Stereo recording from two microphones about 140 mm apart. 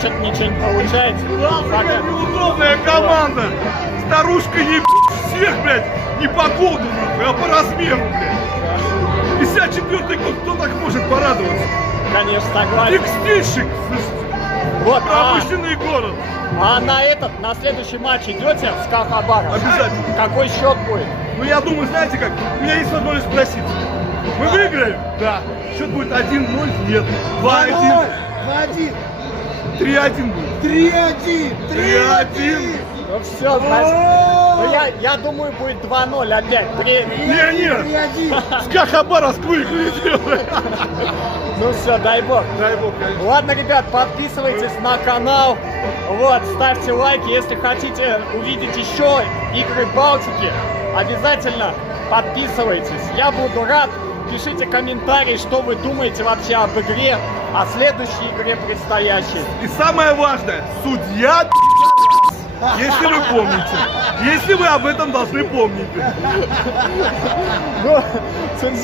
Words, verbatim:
Что-то ничего не получается. Пока. Неудобная команда. Старушка еб всех, блядь, не по году, нахуй, а по размеру, блядь. пятьдесят четвёртый год, кто так может порадоваться? Конечно, согласен. Текстильщик, вот, промышленный а, город. А на этот, на следующий матч идете с ка Хабаров? Обязательно. Какой счет будет? Ну я думаю, знаете как, у меня есть возможность спросить. Мы а. выиграем? Да. Счет будет один ноль, нет. два один. два один. три один будет. три один. три один. Ну все, значит, ну, я, я думаю, будет два ноль опять. Не-не, СКА Хабаровск выиграет. Ну все, дай бог. Дай бог, конечно. Ладно, ребят, подписывайтесь на канал. Вот, ставьте лайки. Если хотите увидеть еще игры Балтики, обязательно подписывайтесь. Я буду рад. Пишите комментарии, что вы думаете вообще об игре, о следующей игре предстоящей. И самое важное, судья, если вы помните, если вы об этом должны помнить.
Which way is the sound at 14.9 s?
35° left (ahead or behind).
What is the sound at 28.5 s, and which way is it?
A man's voice, 70° right (ahead or behind).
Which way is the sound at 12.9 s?
5° right (ahead or behind).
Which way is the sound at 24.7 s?
5° right (ahead or behind).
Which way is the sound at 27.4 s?
20° right (ahead or behind).